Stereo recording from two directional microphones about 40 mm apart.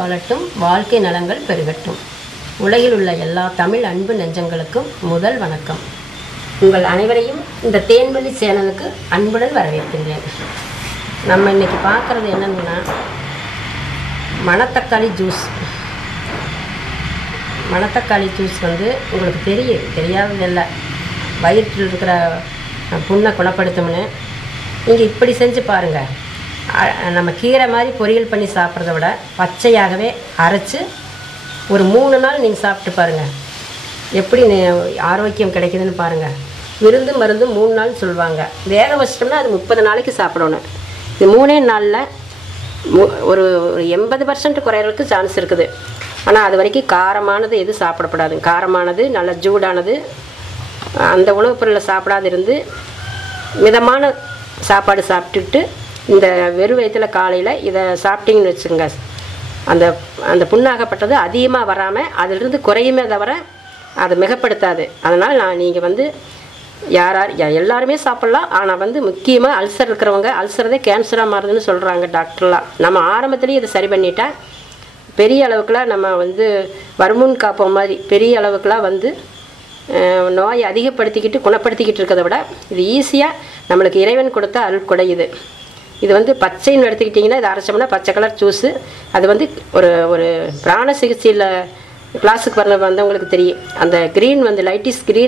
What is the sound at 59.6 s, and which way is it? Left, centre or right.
A man's voice, right.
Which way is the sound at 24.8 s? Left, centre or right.
Centre.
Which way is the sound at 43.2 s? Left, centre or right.
Right.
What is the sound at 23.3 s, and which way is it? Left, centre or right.
A woman's voice, right.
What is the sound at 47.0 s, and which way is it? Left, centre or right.
Speech, right.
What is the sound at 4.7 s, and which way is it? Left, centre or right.
Speech, right.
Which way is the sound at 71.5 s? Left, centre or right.
Right.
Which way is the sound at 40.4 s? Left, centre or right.
Right.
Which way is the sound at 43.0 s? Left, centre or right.
Right.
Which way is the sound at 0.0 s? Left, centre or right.
Right.